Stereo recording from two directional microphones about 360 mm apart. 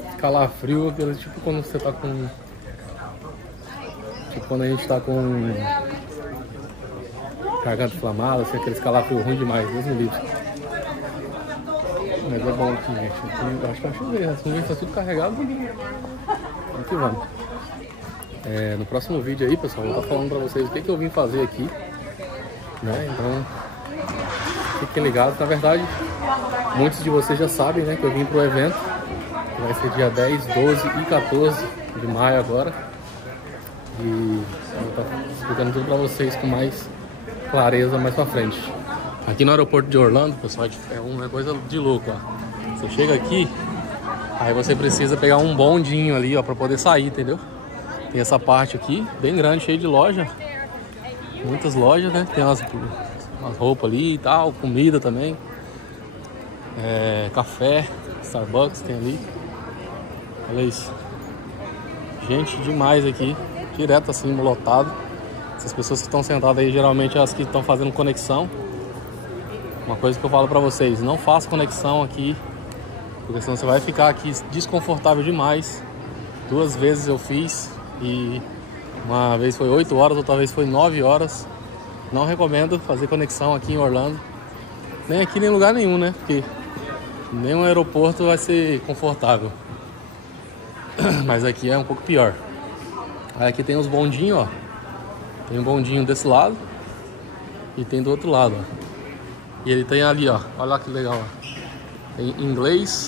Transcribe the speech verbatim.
calafrio, aquele tipo quando você tá com... Tipo quando a gente tá com garganta inflamada, assim, aqueles calafrios ruins demais, Deus me livre. Mas é bom aqui, gente. Aqui, eu acho que vai chover, as nuvens estão tudo carregado. Vamos que vamos. É, no próximo vídeo aí, pessoal, eu vou estar falando pra vocês o que, que eu vim fazer aqui, né? Então, fiquem ligados. Na verdade, muitos de vocês já sabem, né, que eu vim pro evento, que vai ser dia dez, doze e quatorze de maio agora. E eu vou estar explicando tudo pra vocês com mais clareza mais pra frente. Aqui no aeroporto de Orlando, pessoal, é uma coisa de louco, ó. Você chega aqui, aí você precisa pegar um bondinho ali, ó, pra poder sair, entendeu? Tem essa parte aqui, bem grande, cheia de loja. Muitas lojas, né? Tem umas, umas roupas ali e tal, comida também. É, café, Starbucks tem ali. Olha isso. Gente demais aqui, direto assim, lotado. Essas pessoas que estão sentadas aí, geralmente é as que estão fazendo conexão. Uma coisa que eu falo pra vocês, não faça conexão aqui, porque senão você vai ficar aqui desconfortável demais. Duas vezes eu fiz e uma vez foi oito horas, outra vez foi nove horas. Não recomendo fazer conexão aqui em Orlando, nem aqui nem em lugar nenhum, né? Porque nenhum aeroporto vai ser confortável. Mas aqui é um pouco pior. Aí aqui tem os bondinhos, ó. Tem um bondinho desse lado e tem do outro lado, ó. E ele tem ali, ó, olha lá que legal, ó. Tem inglês,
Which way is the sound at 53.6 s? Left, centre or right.
Left.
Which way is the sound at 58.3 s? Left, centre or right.
Left.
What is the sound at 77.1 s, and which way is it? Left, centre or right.
Speech, left.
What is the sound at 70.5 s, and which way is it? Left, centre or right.
Speech, centre.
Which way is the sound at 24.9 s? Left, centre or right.
Centre.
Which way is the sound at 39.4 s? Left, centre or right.
Left.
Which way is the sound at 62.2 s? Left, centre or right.
Left.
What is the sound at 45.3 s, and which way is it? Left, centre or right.
Speech, left.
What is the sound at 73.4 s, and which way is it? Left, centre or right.
Speech, centre.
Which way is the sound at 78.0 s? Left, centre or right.
Centre.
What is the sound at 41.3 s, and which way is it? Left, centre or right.
A man's voice, centre.